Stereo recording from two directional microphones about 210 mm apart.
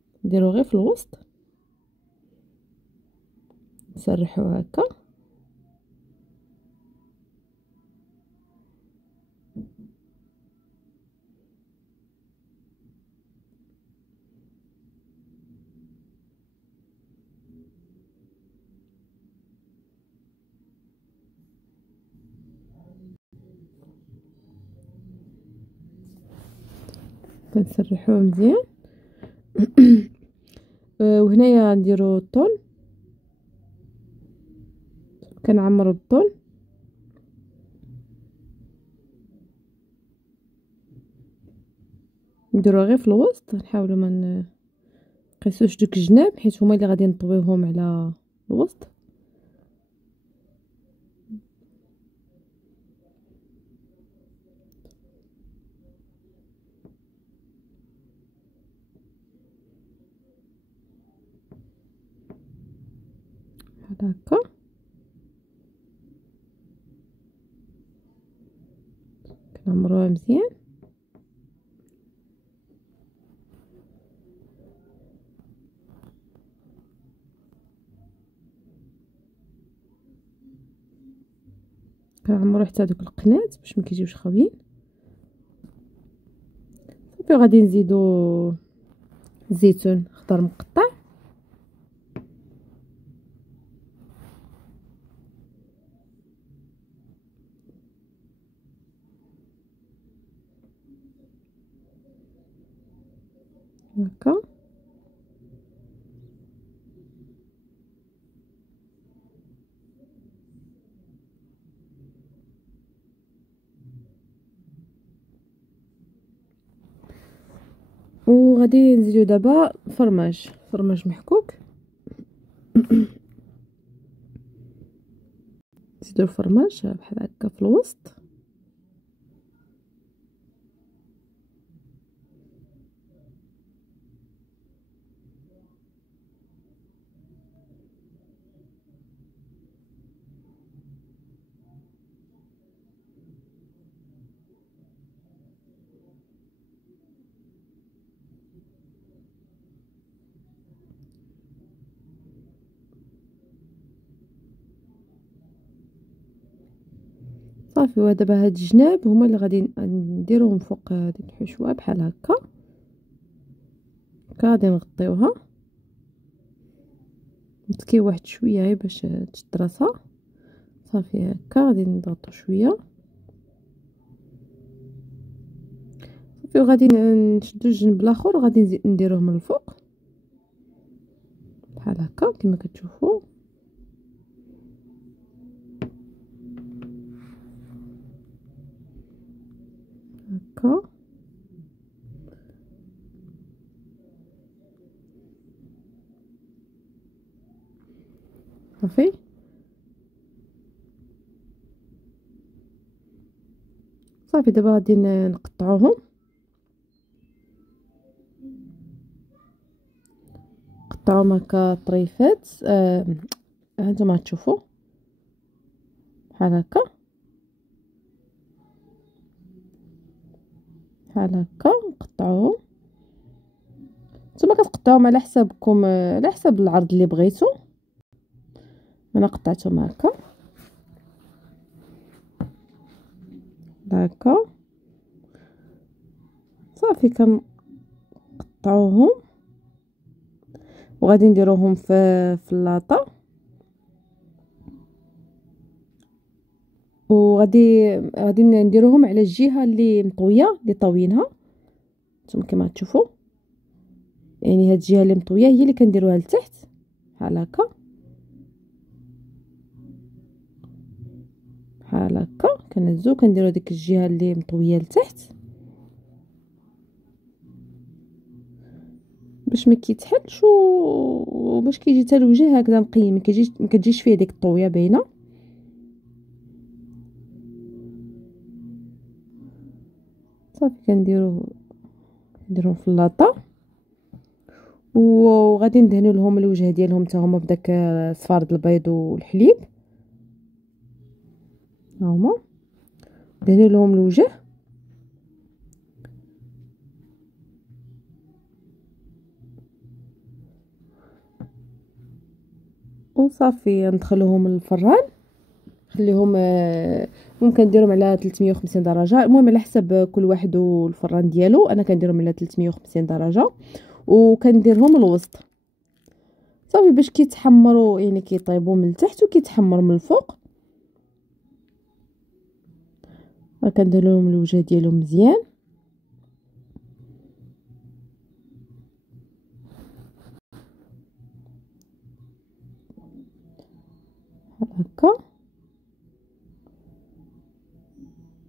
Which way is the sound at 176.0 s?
15° right (ahead or behind).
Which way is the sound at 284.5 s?
10° right (ahead or behind).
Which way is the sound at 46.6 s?
10° right (ahead or behind).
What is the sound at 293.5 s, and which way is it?
Speech, 10° right (ahead or behind).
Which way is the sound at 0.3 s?
30° right (ahead or behind).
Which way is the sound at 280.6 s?
15° right (ahead or behind).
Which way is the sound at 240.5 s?
15° right (ahead or behind).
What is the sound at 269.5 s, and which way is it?
Speech, 15° right (ahead or behind).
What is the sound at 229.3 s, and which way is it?
A woman's voice, 20° right (ahead or behind).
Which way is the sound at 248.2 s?
15° right (ahead or behind).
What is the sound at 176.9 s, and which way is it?
Speech, 10° right (ahead or behind).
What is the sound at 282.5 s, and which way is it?
Speech, 15° right (ahead or behind).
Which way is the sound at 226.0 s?
20° right (ahead or behind).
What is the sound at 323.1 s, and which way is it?
Speech, 20° right (ahead or behind).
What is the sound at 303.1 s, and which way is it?
Speech, 10° right (ahead or behind).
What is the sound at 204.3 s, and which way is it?
A woman's voice, 15° right (ahead or behind).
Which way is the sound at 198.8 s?
10° right (ahead or behind).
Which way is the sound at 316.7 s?
20° right (ahead or behind).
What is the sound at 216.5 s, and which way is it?
Speech, 20° right (ahead or behind).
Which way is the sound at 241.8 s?
15° right (ahead or behind).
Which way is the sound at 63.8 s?
5° right (ahead or behind).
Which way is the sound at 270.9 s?
15° right (ahead or behind).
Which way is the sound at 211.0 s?
15° right (ahead or behind).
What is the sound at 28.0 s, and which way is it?
Speech, centre (ahead or behind).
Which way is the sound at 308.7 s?
15° right (ahead or behind).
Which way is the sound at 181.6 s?
15° right (ahead or behind).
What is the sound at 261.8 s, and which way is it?
Speech, 15° right (ahead or behind).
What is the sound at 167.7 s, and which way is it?
Speech, 15° right (ahead or behind).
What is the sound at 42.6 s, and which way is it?
Speech, 10° right (ahead or behind).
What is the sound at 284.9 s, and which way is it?
Speech, 10° right (ahead or behind).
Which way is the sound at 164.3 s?
15° right (ahead or behind).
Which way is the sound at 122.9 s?
35° left (ahead or behind).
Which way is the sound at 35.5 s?
5° right (ahead or behind).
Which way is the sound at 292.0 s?
10° right (ahead or behind).